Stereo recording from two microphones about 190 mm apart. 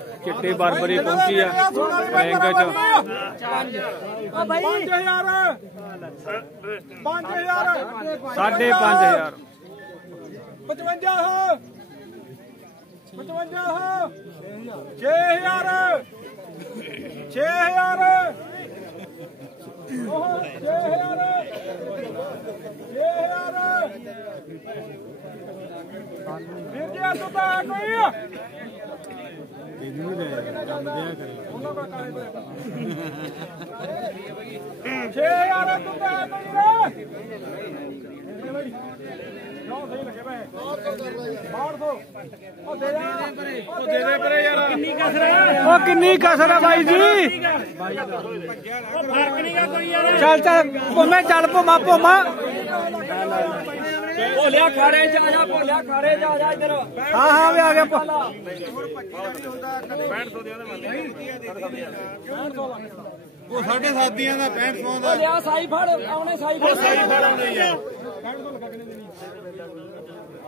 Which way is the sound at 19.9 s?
65° right (ahead or behind).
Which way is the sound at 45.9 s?
5° right (ahead or behind).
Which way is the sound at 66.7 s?
45° right (ahead or behind).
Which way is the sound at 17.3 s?
Centre (ahead or behind).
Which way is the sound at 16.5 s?
55° left (ahead or behind).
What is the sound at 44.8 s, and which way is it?
A man's voice, 55° left (ahead or behind).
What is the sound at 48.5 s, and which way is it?
A man's voice, 35° left (ahead or behind).